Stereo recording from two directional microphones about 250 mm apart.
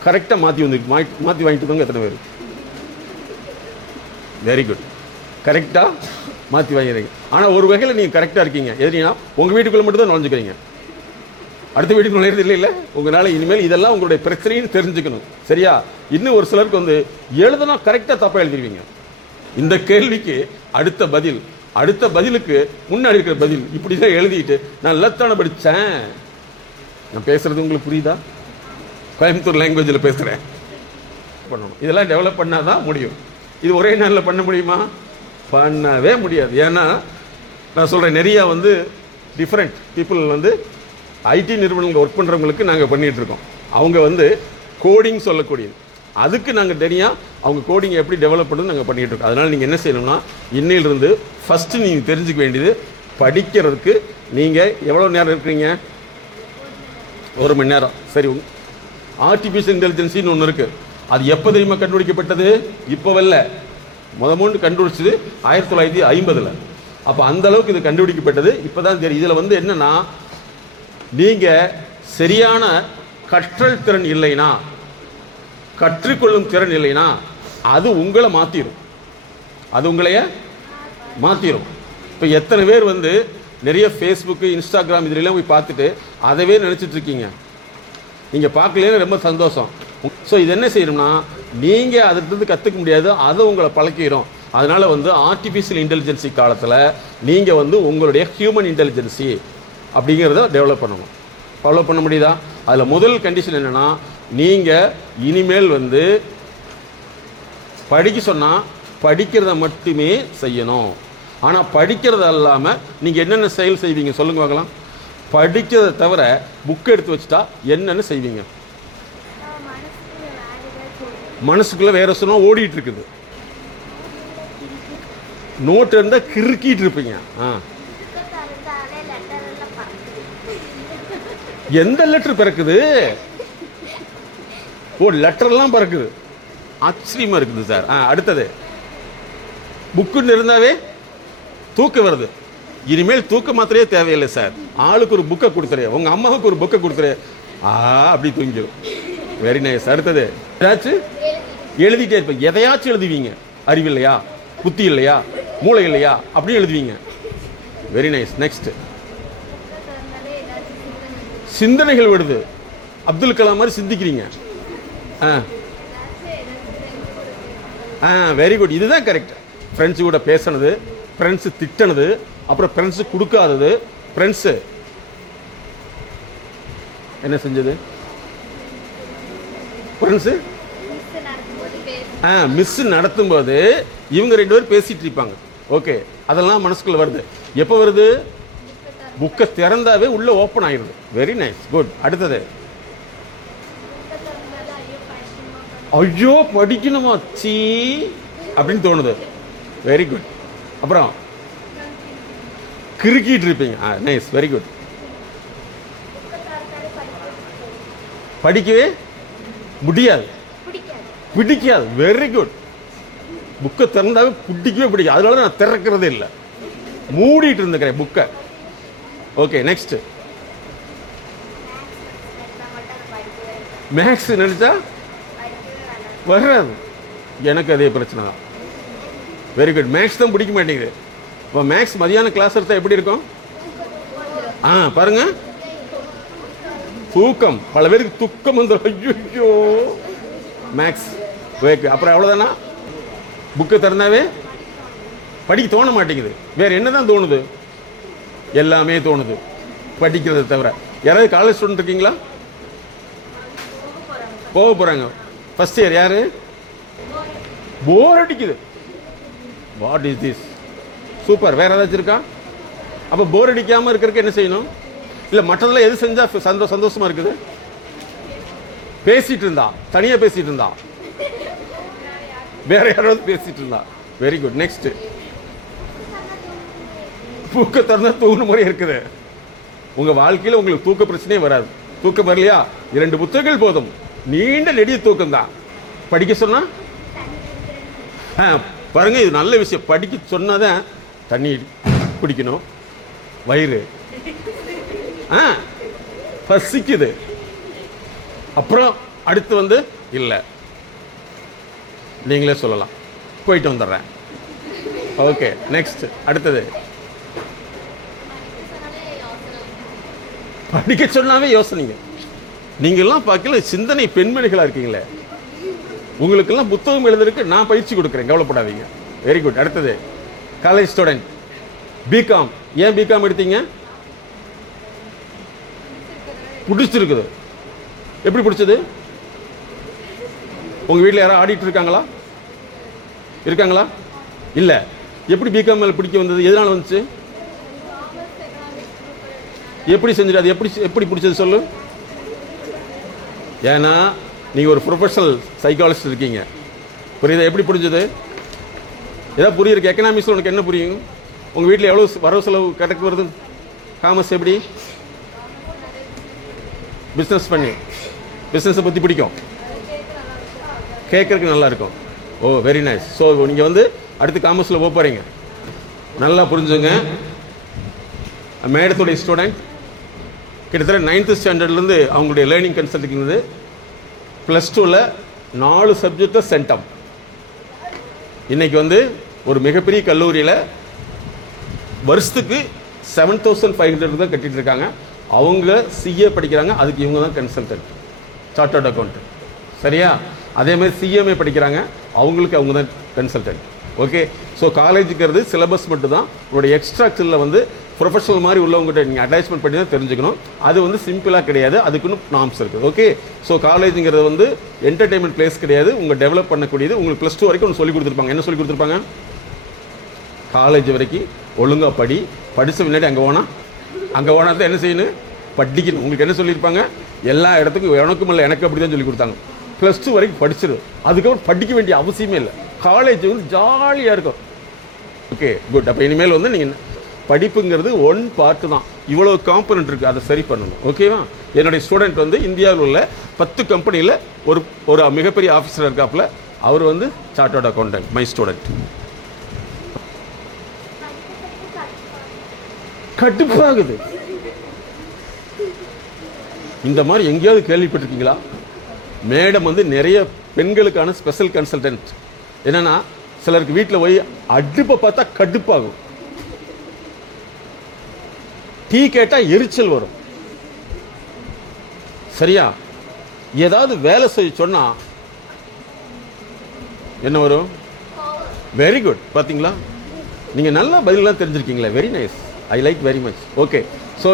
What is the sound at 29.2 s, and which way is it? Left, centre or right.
Speech, left.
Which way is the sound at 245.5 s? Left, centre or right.
Left.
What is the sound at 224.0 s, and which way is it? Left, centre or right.
Speech, left.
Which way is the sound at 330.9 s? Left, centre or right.
Left.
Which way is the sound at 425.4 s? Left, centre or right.
Left.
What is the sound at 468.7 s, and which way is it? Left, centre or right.
A man's voice, left.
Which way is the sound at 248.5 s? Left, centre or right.
Left.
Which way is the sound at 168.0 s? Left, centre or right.
Left.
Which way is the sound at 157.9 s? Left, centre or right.
Left.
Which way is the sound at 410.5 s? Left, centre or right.
Left.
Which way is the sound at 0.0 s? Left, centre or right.
Left.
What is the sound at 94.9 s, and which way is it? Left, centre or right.
A man's voice, left.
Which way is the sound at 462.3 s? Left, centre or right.
Left.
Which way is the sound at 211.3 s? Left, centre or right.
Left.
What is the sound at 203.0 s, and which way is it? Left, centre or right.
A man's voice, left.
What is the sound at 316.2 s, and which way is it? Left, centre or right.
Speech, left.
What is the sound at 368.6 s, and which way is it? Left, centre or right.
A man's voice, left.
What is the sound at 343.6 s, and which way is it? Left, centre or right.
Speech, left.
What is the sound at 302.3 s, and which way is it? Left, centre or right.
A man's voice, left.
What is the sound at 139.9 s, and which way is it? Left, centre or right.
Speech, left.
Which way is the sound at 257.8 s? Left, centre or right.
Left.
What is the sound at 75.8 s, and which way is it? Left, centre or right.
Speech, left.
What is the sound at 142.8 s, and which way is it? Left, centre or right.
A man's voice, left.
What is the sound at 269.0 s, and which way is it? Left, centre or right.
A man's voice, left.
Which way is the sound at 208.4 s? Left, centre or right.
Left.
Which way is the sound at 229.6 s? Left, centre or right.
Left.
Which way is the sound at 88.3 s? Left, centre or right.
Left.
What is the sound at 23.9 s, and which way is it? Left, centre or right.
A man's voice, left.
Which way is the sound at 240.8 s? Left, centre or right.
Left.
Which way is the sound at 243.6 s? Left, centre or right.
Left.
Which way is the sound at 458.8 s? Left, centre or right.
Left.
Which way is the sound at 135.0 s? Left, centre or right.
Left.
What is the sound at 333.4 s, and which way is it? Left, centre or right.
Speech, left.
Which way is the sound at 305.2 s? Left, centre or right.
Left.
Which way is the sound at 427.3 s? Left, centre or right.
Left.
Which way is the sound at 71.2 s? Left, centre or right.
Left.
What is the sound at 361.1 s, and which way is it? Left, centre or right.
A man's voice, left.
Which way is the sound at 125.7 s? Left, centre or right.
Left.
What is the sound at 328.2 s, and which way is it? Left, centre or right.
Speech, left.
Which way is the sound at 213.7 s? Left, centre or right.
Left.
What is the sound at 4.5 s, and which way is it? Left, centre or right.
A man's voice, left.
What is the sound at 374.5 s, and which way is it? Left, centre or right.
A man's voice, left.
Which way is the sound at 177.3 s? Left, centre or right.
Left.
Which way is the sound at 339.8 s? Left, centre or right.
Left.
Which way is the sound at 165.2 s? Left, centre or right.
Left.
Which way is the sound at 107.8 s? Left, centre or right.
Left.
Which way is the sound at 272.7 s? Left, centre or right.
Left.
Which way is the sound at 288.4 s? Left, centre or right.
Left.